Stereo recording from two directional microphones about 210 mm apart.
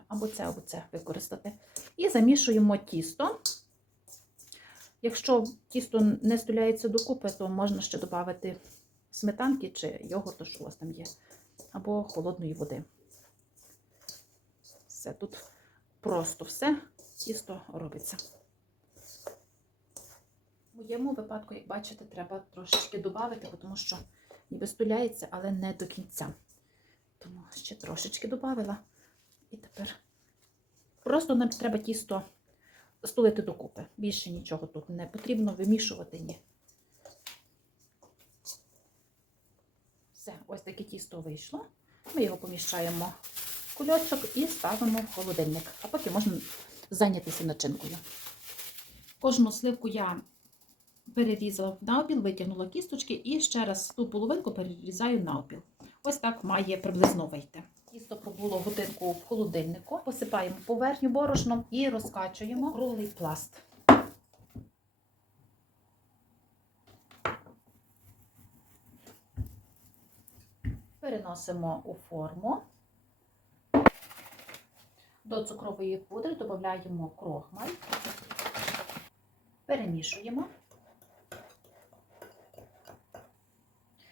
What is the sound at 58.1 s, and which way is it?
Speech, centre (ahead or behind).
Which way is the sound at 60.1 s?
Centre (ahead or behind).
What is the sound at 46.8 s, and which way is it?
Speech, 20° right (ahead or behind).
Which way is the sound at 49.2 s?
30° left (ahead or behind).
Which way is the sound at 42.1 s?
10° right (ahead or behind).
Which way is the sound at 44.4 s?
10° right (ahead or behind).